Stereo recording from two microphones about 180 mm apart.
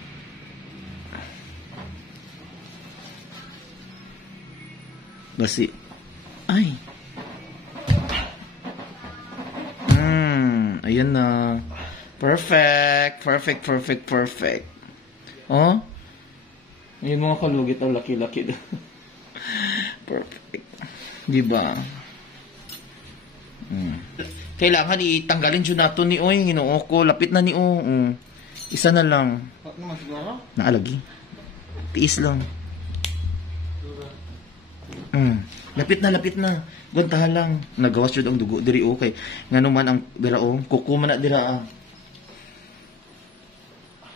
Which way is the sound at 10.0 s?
65° left (ahead or behind).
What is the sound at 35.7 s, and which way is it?
A man's voice, 65° left (ahead or behind).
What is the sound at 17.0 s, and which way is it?
Speech, 40° left (ahead or behind).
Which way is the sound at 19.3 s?
60° left (ahead or behind).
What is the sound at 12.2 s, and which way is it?
Speech, 50° left (ahead or behind).